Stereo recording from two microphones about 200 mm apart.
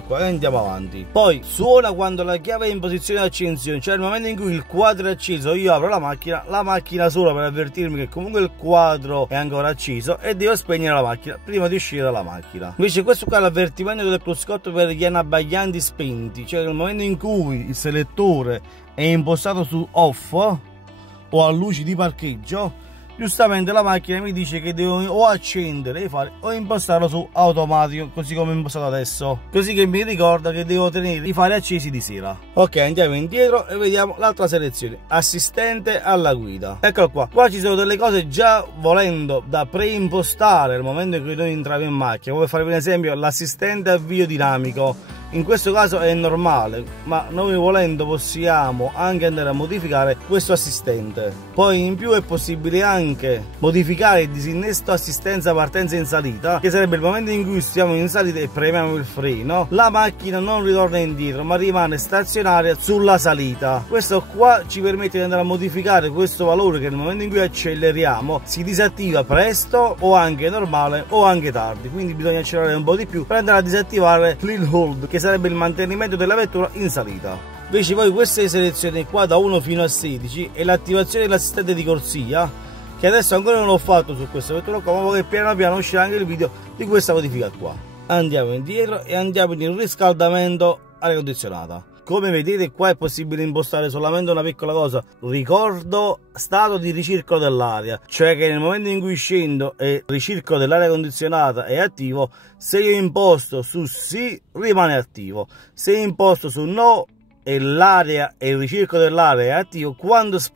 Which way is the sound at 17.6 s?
10° right (ahead or behind).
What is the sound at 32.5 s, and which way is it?
Speech, 30° right (ahead or behind).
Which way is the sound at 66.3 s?
15° right (ahead or behind).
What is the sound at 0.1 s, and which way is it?
Speech, 30° right (ahead or behind).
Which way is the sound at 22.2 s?
15° right (ahead or behind).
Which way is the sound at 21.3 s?
30° right (ahead or behind).